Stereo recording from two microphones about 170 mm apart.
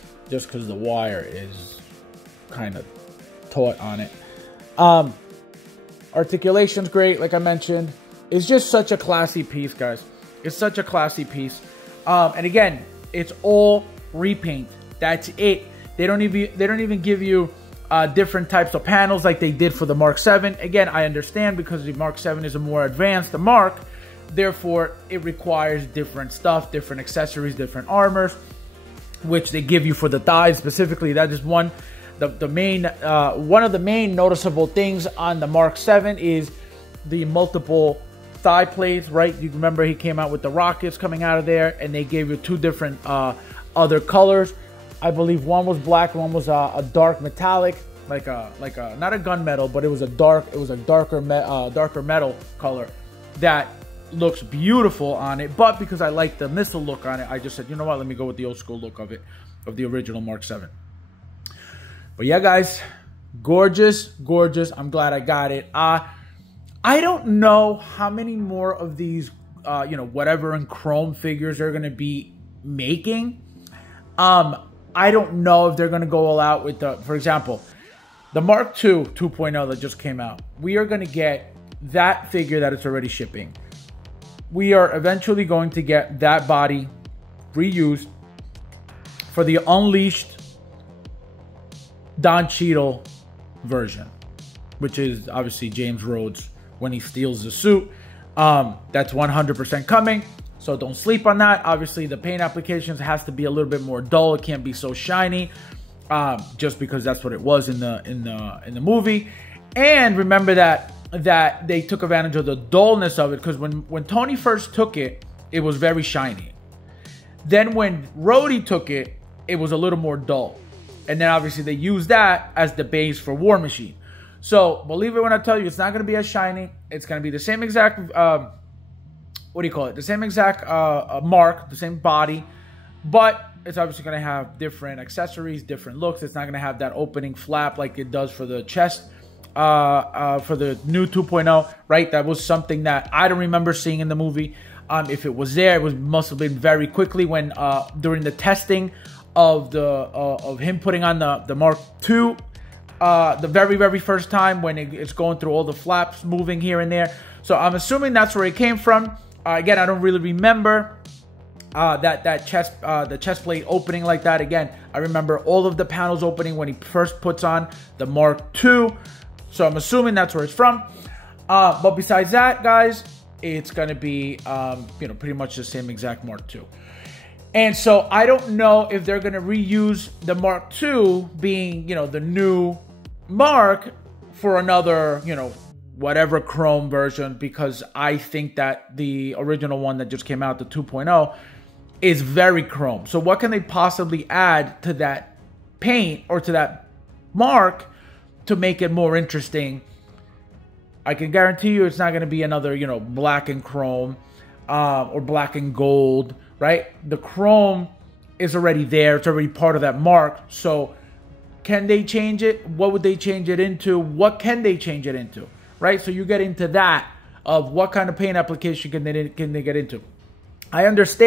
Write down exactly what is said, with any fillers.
just because the wire is kind of taut on it. Um, articulation's great, like I mentioned. It's just such a classy piece, guys. It's such a classy piece. Um, and again, it's all repaint. That's it. They don't even they don't even give you uh, different types of panels like they did for the Mark seven. Again, I understand because the Mark seven is a more advanced the Mark. Therefore, it requires different stuff, different accessories, different armors, which they give you for the thighs specifically. That is one. The, the main uh, one of the main noticeable things on the Mark seven is the multiple thigh plates, right? You remember he came out with the rockets coming out of there, and they gave you two different uh, other colors. I believe one was black, one was uh, a dark metallic, like a like a not a gunmetal, but it was a dark, it was a darker me uh, darker metal color that looks beautiful on it. But because I like the missile look on it, I just said, you know what? Let me go with the old school look of it, of the original Mark seven. But yeah, guys, gorgeous, gorgeous. I'm glad I got it. Uh, I don't know how many more of these, uh, you know, whatever in chrome figures they're going to be making. Um, I don't know if they're going to go all out with the, for example, the Mark two two point oh that just came out. We are going to get that figure that it's already shipping. We are eventually going to get that body reused for the Unleashed Don Cheadle version, which is obviously James Rhodes when he steals the suit. Um, that's one hundred percent coming, so don't sleep on that. Obviously, the paint applications has to be a little bit more dull. It can't be so shiny, um, just because that's what it was in the in the in the movie. And remember that that they took advantage of the dullness of it, because when when Tony first took it, it was very shiny. Then when Rhodey took it, it was a little more dull. And then obviously they use that as the base for War Machine. So believe it when I tell you, it's not going to be as shiny. It's going to be the same exact, um, what do you call it? The same exact uh, mark, the same body. But it's obviously going to have different accessories, different looks. It's not going to have that opening flap like it does for the chest, uh, uh, for the new two point oh, right? That was something that I don't remember seeing in the movie. Um, if it was there, it was must have been very quickly when uh, during the testing of the uh, of him putting on the the Mark two, uh, the very very first time when it, it's going through all the flaps moving here and there. So I'm assuming that's where it came from. Uh, again, I don't really remember uh, that that chest uh, the chest plate opening like that. Again, I remember all of the panels opening when he first puts on the Mark two. So I'm assuming that's where it's from. Uh, but besides that, guys, it's gonna be um, you know, pretty much the same exact Mark two. And so I don't know if they're going to reuse the Mark two being, you know, the new Mark for another, you know, whatever chrome version, because I think that the original one that just came out, the two point oh, is very chrome. So what can they possibly add to that paint or to that Mark to make it more interesting? I can guarantee you it's not going to be another, you know, black and chrome uh, or black and gold. Right? The chrome is already there. It's already part of that Mark. So can they change it? What would they change it into? What can they change it into? Right? So you get into that of what kind of paint application can they, can they get into. I understand.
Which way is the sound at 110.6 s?
5° left (ahead or behind).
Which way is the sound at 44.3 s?
10° left (ahead or behind).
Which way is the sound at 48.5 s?
Centre (ahead or behind).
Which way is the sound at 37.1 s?
20° left (ahead or behind).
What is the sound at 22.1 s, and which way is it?
Speech, 5° left (ahead or behind).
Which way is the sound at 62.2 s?
15° left (ahead or behind).